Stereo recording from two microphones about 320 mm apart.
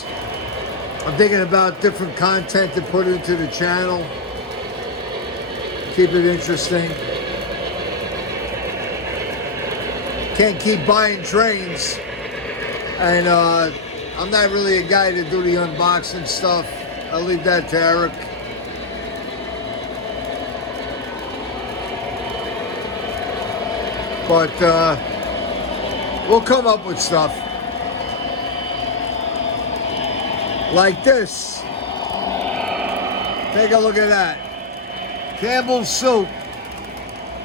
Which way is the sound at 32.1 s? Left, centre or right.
Centre.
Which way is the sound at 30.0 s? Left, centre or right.
Centre.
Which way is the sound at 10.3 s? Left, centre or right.
Centre.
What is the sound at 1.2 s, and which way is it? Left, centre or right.
A man's voice, centre.